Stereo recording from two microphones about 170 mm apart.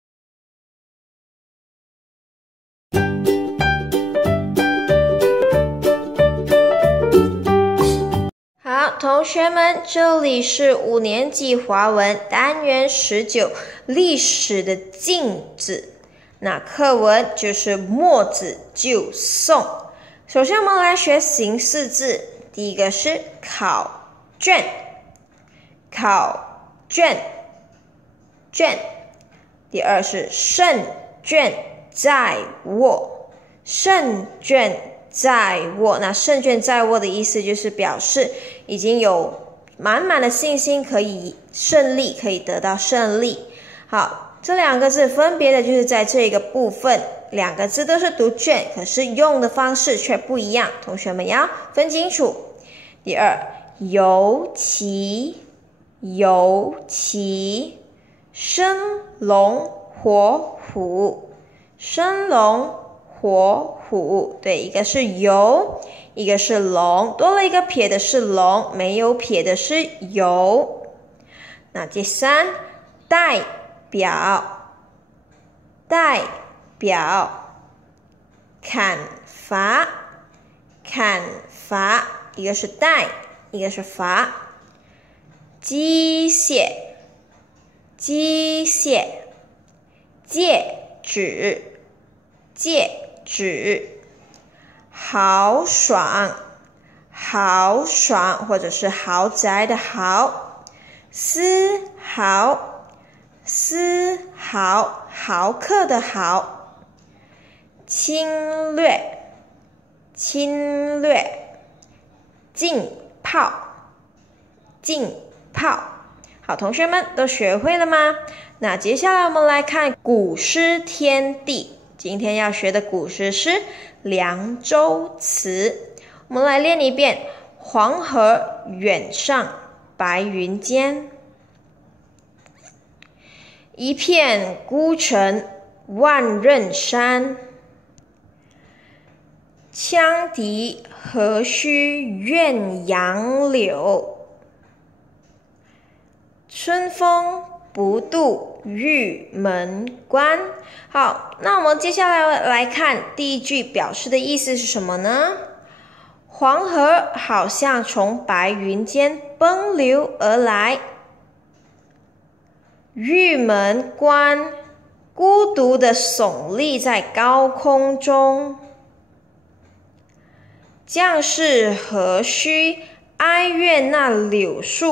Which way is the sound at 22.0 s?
10° right (ahead or behind).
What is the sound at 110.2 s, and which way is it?
Speech, 10° right (ahead or behind).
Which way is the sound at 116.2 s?
10° right (ahead or behind).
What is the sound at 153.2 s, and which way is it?
A woman's voice, centre (ahead or behind).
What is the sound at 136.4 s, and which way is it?
Speech, centre (ahead or behind).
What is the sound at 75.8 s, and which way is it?
A woman's voice, 10° right (ahead or behind).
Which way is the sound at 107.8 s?
10° right (ahead or behind).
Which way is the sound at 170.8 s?
Centre (ahead or behind).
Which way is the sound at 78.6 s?
10° right (ahead or behind).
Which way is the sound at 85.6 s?
5° right (ahead or behind).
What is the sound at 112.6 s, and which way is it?
A woman's voice, 10° right (ahead or behind).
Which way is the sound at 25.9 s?
10° right (ahead or behind).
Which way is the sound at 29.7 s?
10° right (ahead or behind).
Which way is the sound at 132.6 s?
5° right (ahead or behind).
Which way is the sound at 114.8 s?
10° right (ahead or behind).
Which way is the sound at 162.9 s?
Centre (ahead or behind).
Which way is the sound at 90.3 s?
5° right (ahead or behind).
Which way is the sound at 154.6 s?
25° left (ahead or behind).